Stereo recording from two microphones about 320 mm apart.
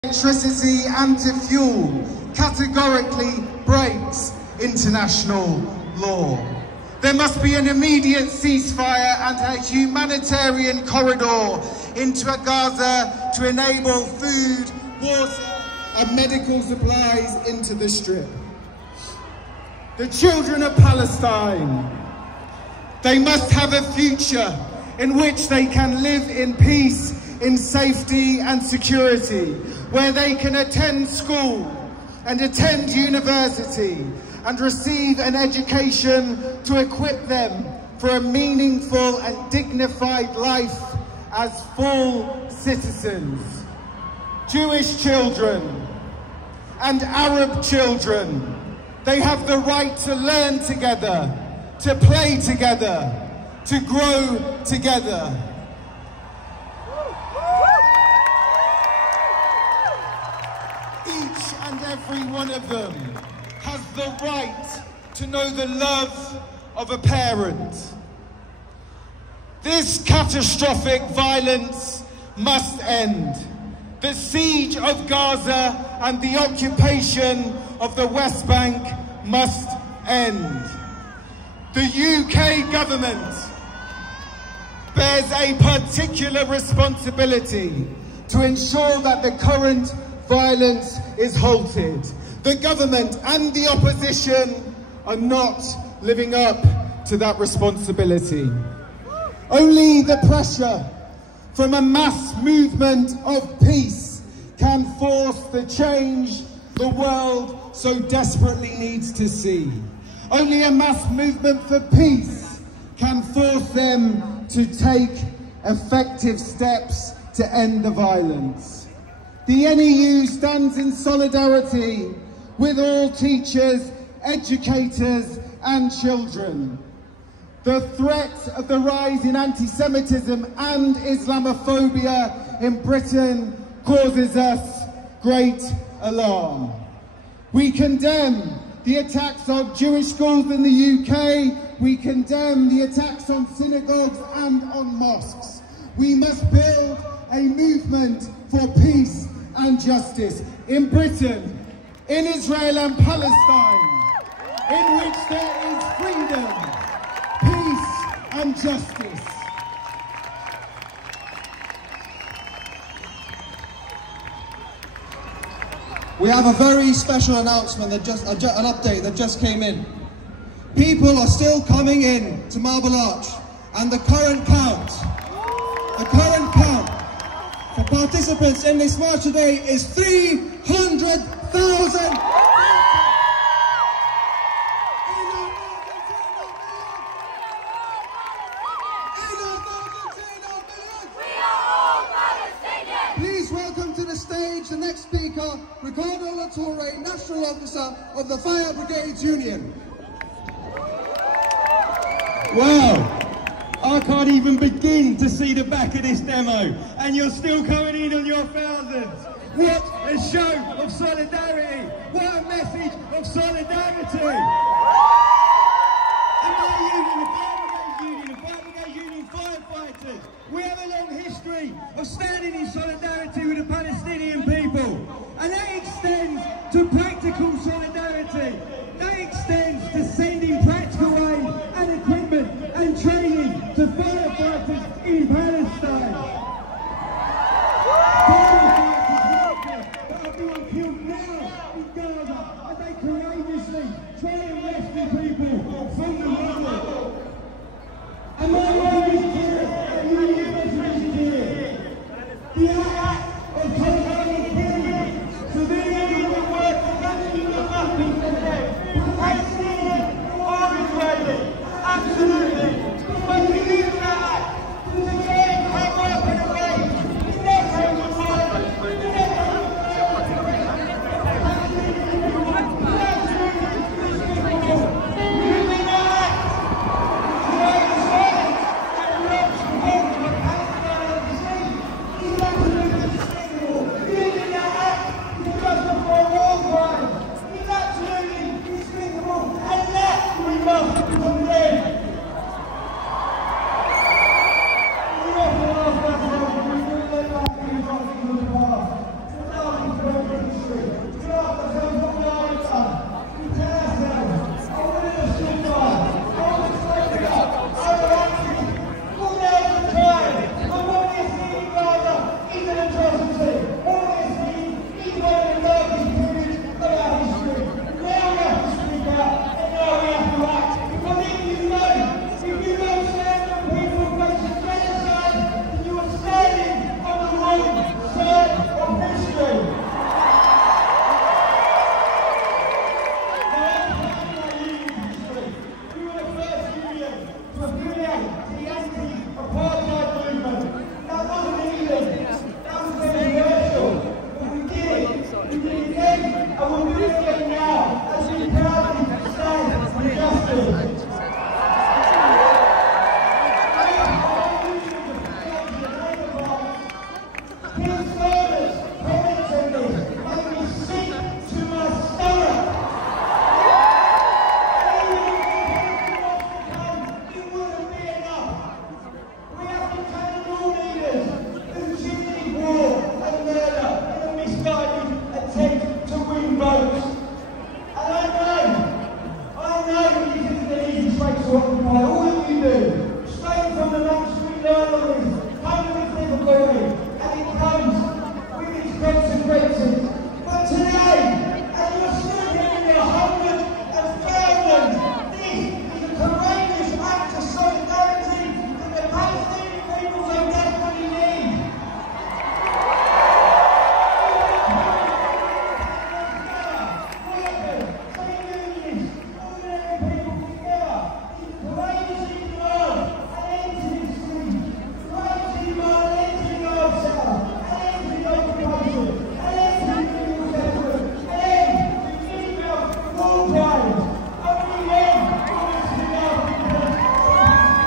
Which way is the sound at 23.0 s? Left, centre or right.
Centre.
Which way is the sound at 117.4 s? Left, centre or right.
Centre.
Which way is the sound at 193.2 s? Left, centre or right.
Centre.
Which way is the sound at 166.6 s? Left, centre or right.
Centre.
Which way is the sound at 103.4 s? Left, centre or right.
Right.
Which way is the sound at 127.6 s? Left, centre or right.
Centre.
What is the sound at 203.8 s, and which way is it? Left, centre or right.
A man's voice, centre.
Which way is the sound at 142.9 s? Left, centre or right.
Left.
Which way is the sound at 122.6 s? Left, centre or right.
Centre.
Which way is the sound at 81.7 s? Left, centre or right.
Centre.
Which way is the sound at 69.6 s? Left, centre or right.
Centre.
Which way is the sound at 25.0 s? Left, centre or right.
Centre.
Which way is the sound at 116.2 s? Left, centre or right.
Right.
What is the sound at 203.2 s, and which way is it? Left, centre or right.
Run, left.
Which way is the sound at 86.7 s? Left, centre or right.
Centre.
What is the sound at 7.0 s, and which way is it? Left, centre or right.
A man's voice, centre.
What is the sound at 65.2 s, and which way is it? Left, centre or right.
A man's voice, centre.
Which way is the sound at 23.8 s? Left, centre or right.
Centre.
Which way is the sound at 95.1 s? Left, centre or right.
Centre.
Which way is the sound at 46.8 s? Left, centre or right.
Centre.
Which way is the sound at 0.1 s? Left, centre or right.
Centre.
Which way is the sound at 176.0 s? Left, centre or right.
Right.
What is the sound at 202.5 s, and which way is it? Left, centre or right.
Speech, centre.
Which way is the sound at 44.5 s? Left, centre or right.
Centre.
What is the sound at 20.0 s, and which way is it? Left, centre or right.
Speech, centre.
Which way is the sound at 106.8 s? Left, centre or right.
Centre.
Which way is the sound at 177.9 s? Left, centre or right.
Right.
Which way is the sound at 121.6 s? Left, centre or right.
Right.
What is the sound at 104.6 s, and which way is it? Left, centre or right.
Music, right.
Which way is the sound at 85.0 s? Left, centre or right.
Centre.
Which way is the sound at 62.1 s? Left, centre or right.
Centre.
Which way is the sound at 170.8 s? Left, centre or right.
Centre.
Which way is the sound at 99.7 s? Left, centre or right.
Centre.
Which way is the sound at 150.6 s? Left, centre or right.
Centre.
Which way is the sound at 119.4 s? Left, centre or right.
Centre.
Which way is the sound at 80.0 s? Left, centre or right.
Centre.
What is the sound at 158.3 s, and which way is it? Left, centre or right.
Speech, centre.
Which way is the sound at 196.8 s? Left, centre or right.
Centre.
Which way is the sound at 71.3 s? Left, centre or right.
Centre.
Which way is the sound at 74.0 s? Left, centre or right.
Centre.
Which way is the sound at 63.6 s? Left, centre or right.
Centre.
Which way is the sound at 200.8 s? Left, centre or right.
Right.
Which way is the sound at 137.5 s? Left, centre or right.
Centre.